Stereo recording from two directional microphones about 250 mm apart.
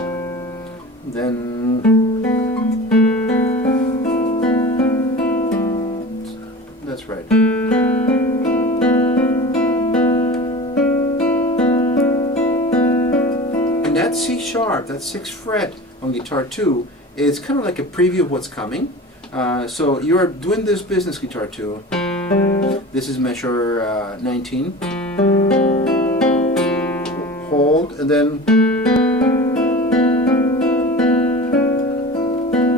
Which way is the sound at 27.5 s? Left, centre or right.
Left.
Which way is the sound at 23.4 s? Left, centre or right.
Centre.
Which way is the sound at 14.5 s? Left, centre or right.
Centre.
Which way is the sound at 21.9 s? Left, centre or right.
Centre.